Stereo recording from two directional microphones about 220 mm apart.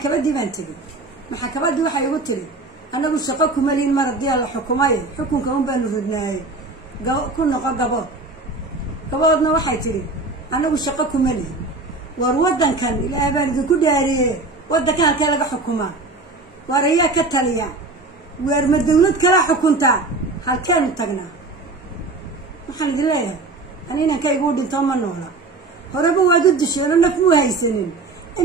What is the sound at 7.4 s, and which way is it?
A man's voice, 15° left (ahead or behind).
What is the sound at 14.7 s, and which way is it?
A woman's voice, 15° left (ahead or behind).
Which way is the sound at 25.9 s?
15° left (ahead or behind).